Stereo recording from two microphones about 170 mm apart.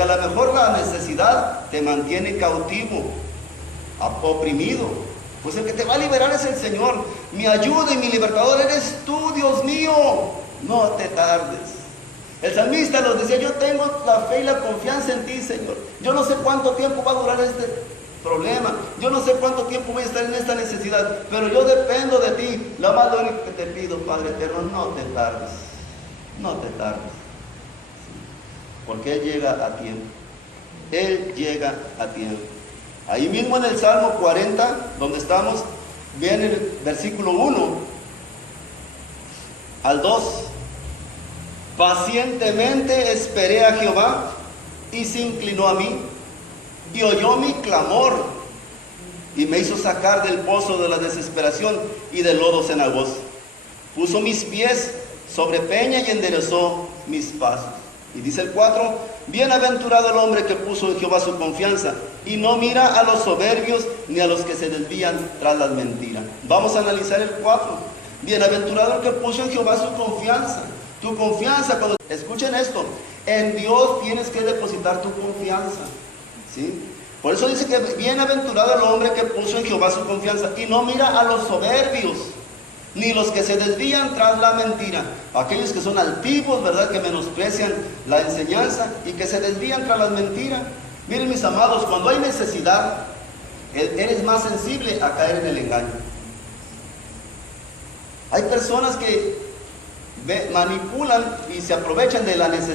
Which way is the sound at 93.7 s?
50° left (ahead or behind).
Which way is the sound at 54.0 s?
50° left (ahead or behind).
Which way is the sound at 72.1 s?
50° left (ahead or behind).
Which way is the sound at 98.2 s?
50° left (ahead or behind).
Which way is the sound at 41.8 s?
50° left (ahead or behind).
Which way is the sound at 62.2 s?
50° left (ahead or behind).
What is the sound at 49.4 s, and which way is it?
A man's voice, 50° left (ahead or behind).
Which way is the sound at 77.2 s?
50° left (ahead or behind).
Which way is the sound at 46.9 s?
50° left (ahead or behind).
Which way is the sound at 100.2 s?
50° left (ahead or behind).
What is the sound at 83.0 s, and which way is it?
A man's voice, 50° left (ahead or behind).